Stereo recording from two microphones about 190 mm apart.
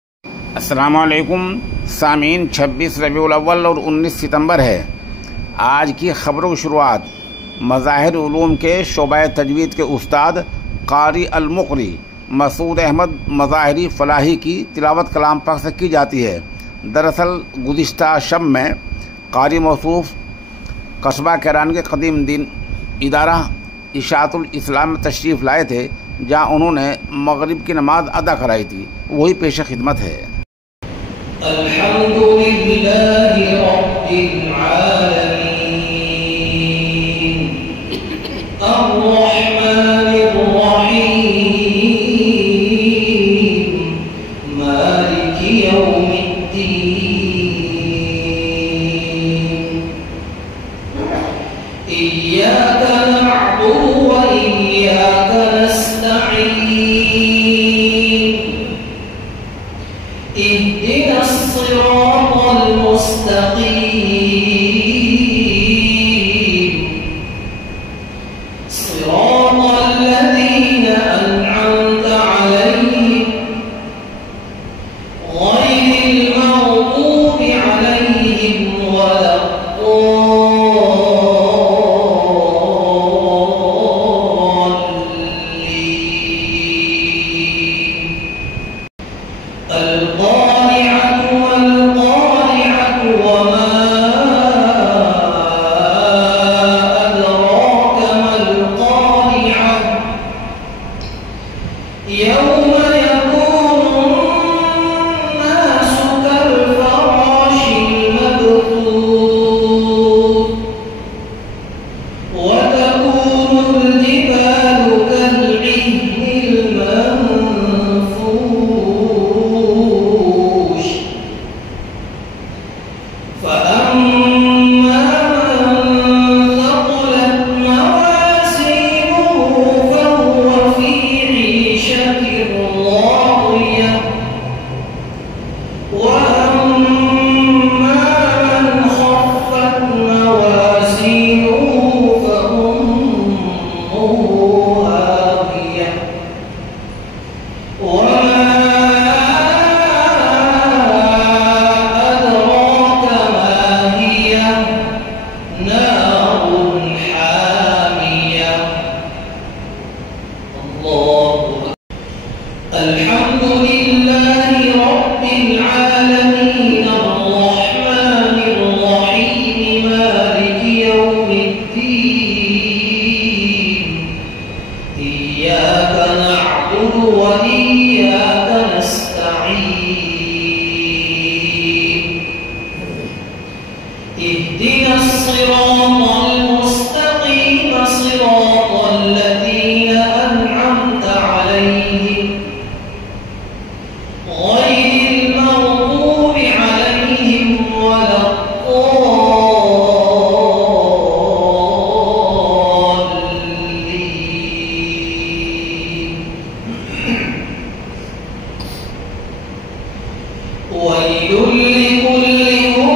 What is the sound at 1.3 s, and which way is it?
Speech, centre (ahead or behind).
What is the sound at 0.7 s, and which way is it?
A man's voice, 10° left (ahead or behind).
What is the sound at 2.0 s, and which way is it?
A man's voice, 15° left (ahead or behind).